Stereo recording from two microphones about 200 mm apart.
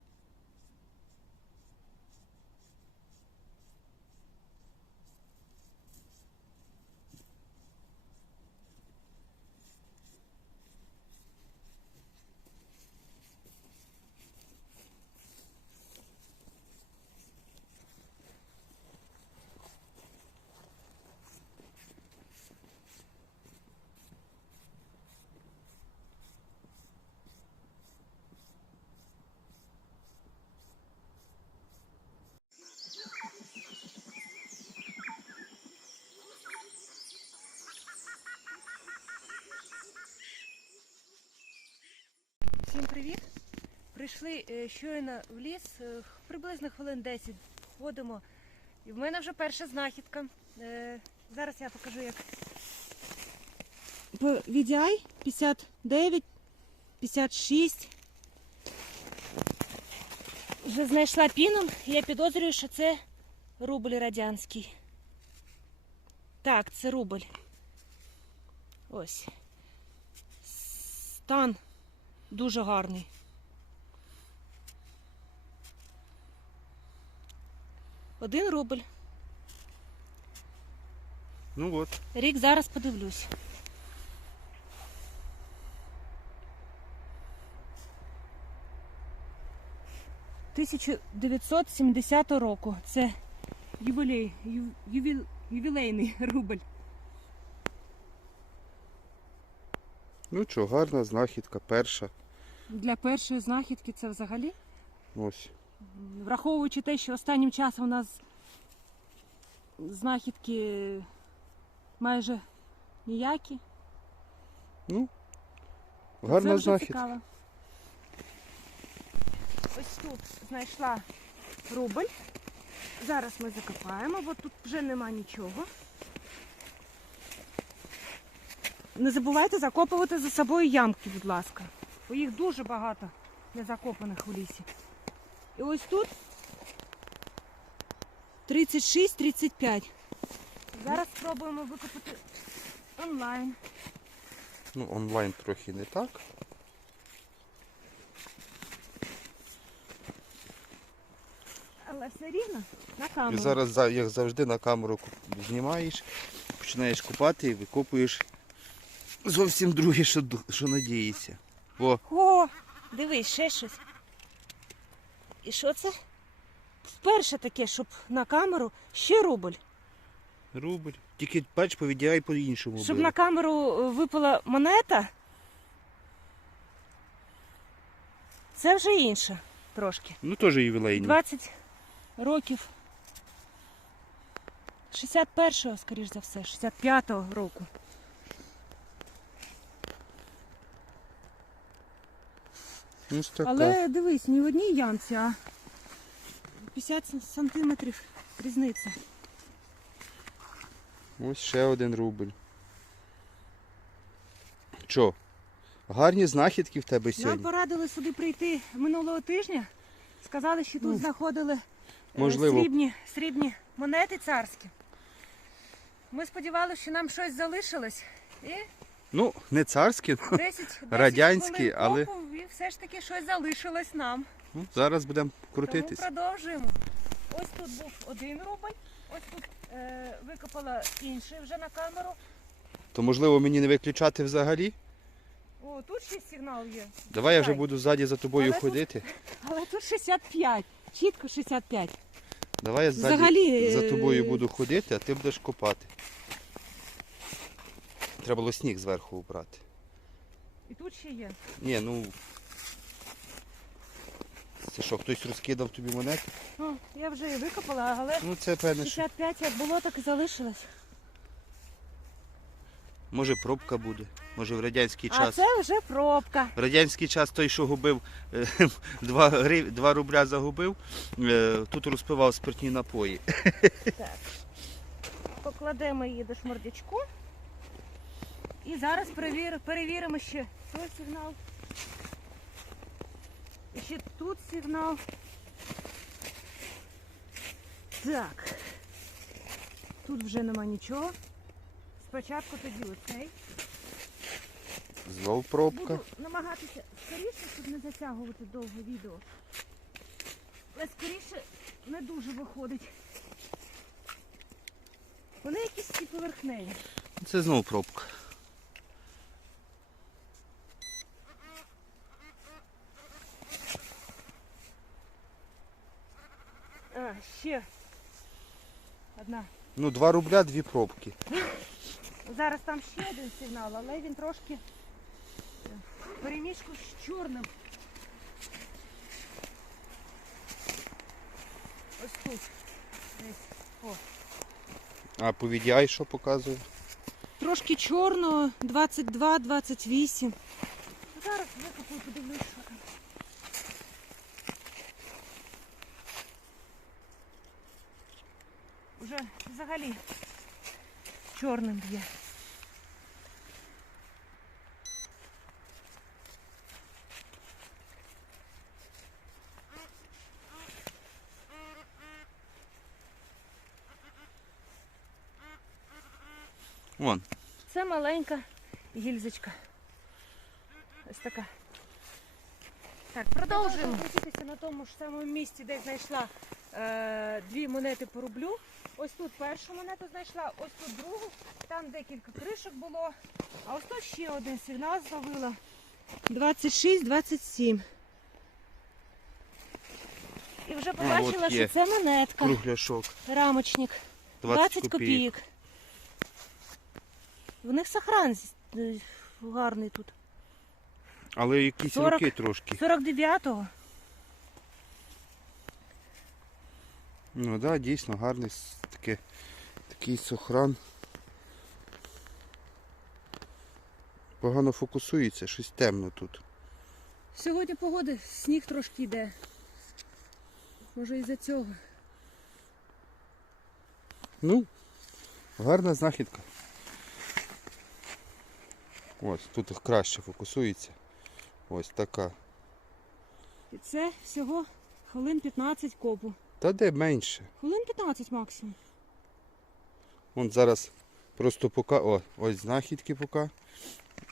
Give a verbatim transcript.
Всім привіт! Прийшли щойно в ліс, приблизно хвилин десять ходимо. І в мене вже перша знахідка. Зараз я покажу, як. ві ді ай п'ятдесят дев'ять п'ятдесят шість. Вже знайшла піном, я підозрюю, що це рубль радянський. Так, це рубль. Ось. Стан дуже гарний. Один рубль. Ну от. Рік зараз подивлюсь. тисяча дев'ятсот сімдесятого року. Це ювілей, ювіл, ювілейний рубль. Ну що, гарна знахідка, перша. Для першої знахідки це взагалі? Ось. Враховуючи те, що останнім часом у нас знахідки майже ніякі. Ну, гарна знахідка. Цікаво. Ось тут знайшла рубль. Зараз ми закопаємо, бо тут вже нема нічого. Не забувайте закопувати за собою ямки, будь ласка. Бо їх дуже багато незакопаних у лісі. І ось тут тридцять шість тридцять п'ять. Зараз спробуємо викопати онлайн. Ну, онлайн трохи не так. Але все рівно на камеру. І зараз, як завжди, на камеру знімаєш, починаєш копати і викопуєш зовсім друге, що, що надіється. О. О, дивись, ще щось. І що це? Вперше таке, щоб на камеру ще рубль. Рубль. Тільки, бач, по ві ді ай по-іншому. Щоб було. На камеру випала монета, це вже інше трошки. Ну, теж ювілейні. двадцять років. шістдесят першого, скоріш за все, шістдесят п'ятого року. Ось така. Але дивись, не в одній ямці, а п'ятдесят сантиметрів різниця. Ось ще один рубль. Що? Гарні знахідки в тебе сьогодні? Нам порадили сюди прийти минулого тижня. Сказали, що тут ну, знаходили срібні, срібні монети царські. Ми сподівалися, що нам щось залишилось. І ну, не царські, радянські, але і все ж таки щось залишилось нам. Ну, зараз будемо крутитись. Тому продовжуємо. Ось тут був один рубль, ось тут е, викопала інший вже на камеру. То можливо мені не виключати взагалі? О, тут ще сигнал є. Давай я вже буду ззаді за тобою але ходити. Тут, але тут шістдесят п'ять, чітко шістдесят п'ять. Давай я ззаді взагалі... за тобою буду ходити, а ти будеш копати. Треба було сніг зверху убрати. І тут ще є? Ні, ну... Це що, хтось розкидав тобі монети? Ну, я вже її викопала, але ну, це, певне, шістдесят п'ять як було, так і залишилось. Може пробка буде, може в радянський час. А це вже пробка. В радянський час той, що губив, два рубля загубив, тут розпивав спиртні напої. Так. Покладемо її до шмордячку. І зараз перевір, перевіримо ще той сигнал. І ще тут сигнал. Так. Тут вже нема нічого. Спочатку тоді оцей. Знов пробка. Буду намагатися скоріше, щоб не затягувати довго відео. Але скоріше не дуже виходить. Вони якісь ці поверхневі. Це знов пробка. А, ще одна. Ну, два рубля, дві пробки. Зараз там ще один сигнал, але він трошки в перемішку з чорним. Ось тут. Десь. О. А по ві ді ай що показує? Трошки чорного, двадцять два двадцять вісім. Зараз викопаю, подивлюсь, що там. Уже взагалі чорним б'є. Вон. Це маленька гільзочка. Ось така. Так, продовжуємо. Крутитися на тому ж самому місці, де знайшла е, дві монети по рублю. Ось тут першу монету знайшла, ось тут другу. Там декілька кришок було. А ось тут ще один сигнал зловила. двадцять шість двадцять сім. І вже побачила, а, що це монетка. Кругляшок. Рамочник. двадцять копійок. В них сохран гарний тут. Але якісь сорок, роки трошки. сорок дев'ятого. Ну так, да, дійсно гарний таке, такий сохран. Погано фокусується, щось темно тут. Сьогодні погода, сніг трошки йде. Може із-за цього. Ну, гарна знахідка. Ось, тут краще фокусується. Ось така. І це всього хвилин п'ятнадцять копу. Та де менше? Хвилин п'ятнадцять максимум. Вон зараз просто поки, о, ось знахідки поки.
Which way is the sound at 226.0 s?
10° left (ahead or behind).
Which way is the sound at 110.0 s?
20° right (ahead or behind).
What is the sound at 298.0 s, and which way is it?
Speech, centre (ahead or behind).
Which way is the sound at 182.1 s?
25° right (ahead or behind).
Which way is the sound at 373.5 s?
15° left (ahead or behind).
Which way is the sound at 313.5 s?
15° right (ahead or behind).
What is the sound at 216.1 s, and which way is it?
Speech, 5° left (ahead or behind).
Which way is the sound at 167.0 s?
20° right (ahead or behind).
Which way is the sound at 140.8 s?
15° right (ahead or behind).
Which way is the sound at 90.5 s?
15° right (ahead or behind).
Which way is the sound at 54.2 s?
30° right (ahead or behind).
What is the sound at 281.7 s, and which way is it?
Walk, 10° right (ahead or behind).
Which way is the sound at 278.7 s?
5° left (ahead or behind).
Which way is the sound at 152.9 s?
15° right (ahead or behind).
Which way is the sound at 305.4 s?
10° right (ahead or behind).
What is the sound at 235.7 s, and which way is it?
Speech, 5° left (ahead or behind).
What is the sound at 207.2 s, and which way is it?
Speech, 15° right (ahead or behind).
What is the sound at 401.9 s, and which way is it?
Speech, 5° right (ahead or behind).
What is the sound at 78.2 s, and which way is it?
Speech, 20° right (ahead or behind).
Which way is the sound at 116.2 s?
5° left (ahead or behind).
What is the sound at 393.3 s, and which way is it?
Speech, 25° right (ahead or behind).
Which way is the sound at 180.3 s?
5° left (ahead or behind).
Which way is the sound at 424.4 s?
20° left (ahead or behind).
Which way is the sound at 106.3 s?
20° right (ahead or behind).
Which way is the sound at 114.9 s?
5° left (ahead or behind).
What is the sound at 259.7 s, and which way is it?
Speech, 30° right (ahead or behind).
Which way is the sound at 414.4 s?
5° left (ahead or behind).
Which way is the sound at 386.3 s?
40° right (ahead or behind).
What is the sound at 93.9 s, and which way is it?
Speech, 40° right (ahead or behind).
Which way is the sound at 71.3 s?
25° right (ahead or behind).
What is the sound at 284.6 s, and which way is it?
Speech, 5° right (ahead or behind).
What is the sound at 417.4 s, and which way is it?
Speech, 50° left (ahead or behind).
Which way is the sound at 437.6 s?
35° right (ahead or behind).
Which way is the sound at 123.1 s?
10° right (ahead or behind).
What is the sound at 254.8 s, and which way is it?
Speech, 5° left (ahead or behind).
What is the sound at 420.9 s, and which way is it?
Speech, 50° left (ahead or behind).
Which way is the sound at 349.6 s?
Centre (ahead or behind).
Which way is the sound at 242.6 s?
Centre (ahead or behind).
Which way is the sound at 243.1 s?
25° right (ahead or behind).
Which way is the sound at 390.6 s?
Centre (ahead or behind).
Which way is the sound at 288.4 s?
Centre (ahead or behind).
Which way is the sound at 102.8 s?
20° right (ahead or behind).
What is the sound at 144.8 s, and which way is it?
Speech, 10° left (ahead or behind).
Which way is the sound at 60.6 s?
30° right (ahead or behind).